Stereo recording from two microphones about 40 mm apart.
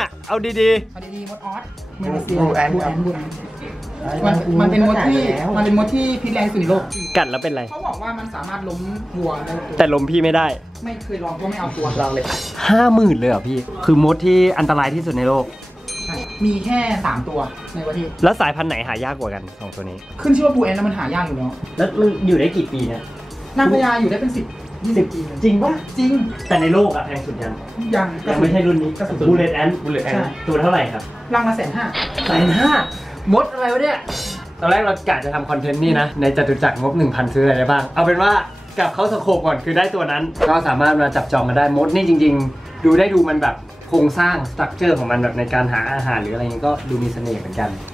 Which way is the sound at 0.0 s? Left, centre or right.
Centre.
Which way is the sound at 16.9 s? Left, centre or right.
Centre.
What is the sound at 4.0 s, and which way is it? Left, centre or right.
Speech, centre.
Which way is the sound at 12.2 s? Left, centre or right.
Centre.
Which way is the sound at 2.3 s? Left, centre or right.
Centre.